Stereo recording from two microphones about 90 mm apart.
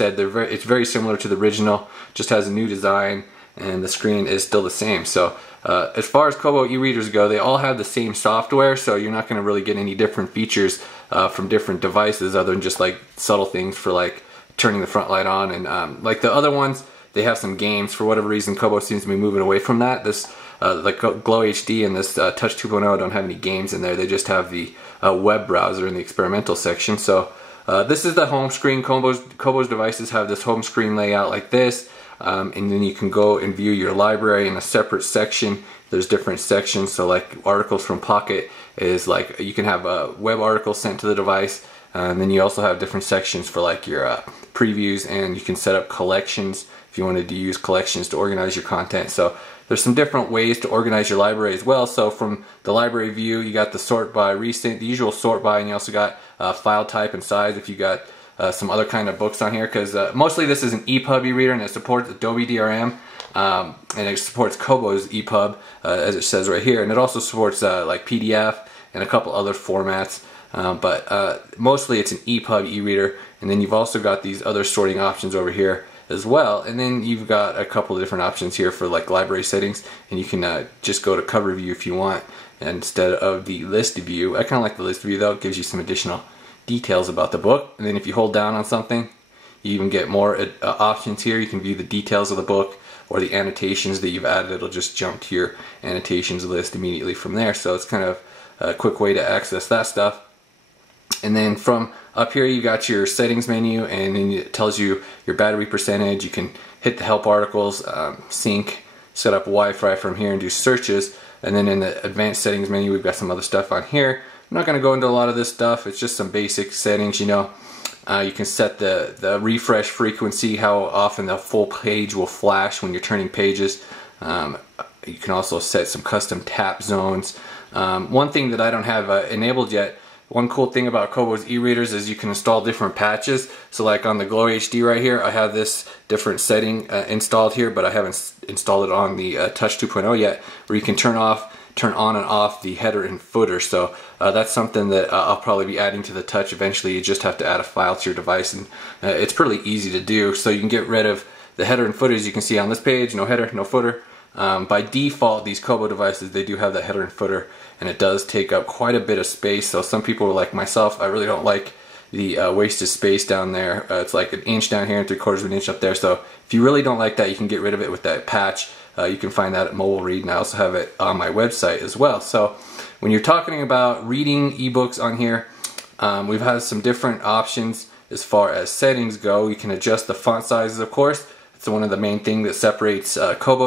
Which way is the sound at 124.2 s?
30° left (ahead or behind).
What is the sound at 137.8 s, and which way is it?
Speech, 35° left (ahead or behind).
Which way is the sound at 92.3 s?
30° left (ahead or behind).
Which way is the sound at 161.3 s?
25° left (ahead or behind).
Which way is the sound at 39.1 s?
25° left (ahead or behind).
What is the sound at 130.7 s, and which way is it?
Speech, 20° left (ahead or behind).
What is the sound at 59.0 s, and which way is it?
Speech, 15° left (ahead or behind).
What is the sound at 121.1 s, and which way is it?
Speech, 30° left (ahead or behind).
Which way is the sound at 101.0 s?
35° left (ahead or behind).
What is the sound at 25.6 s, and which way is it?
Speech, 5° left (ahead or behind).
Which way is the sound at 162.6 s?
30° left (ahead or behind).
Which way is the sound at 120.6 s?
20° left (ahead or behind).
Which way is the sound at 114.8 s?
35° left (ahead or behind).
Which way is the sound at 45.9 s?
30° left (ahead or behind).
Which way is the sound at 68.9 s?
20° left (ahead or behind).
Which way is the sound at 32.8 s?
35° left (ahead or behind).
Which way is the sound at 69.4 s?
30° left (ahead or behind).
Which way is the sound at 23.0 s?
20° left (ahead or behind).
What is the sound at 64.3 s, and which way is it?
Speech, 30° left (ahead or behind).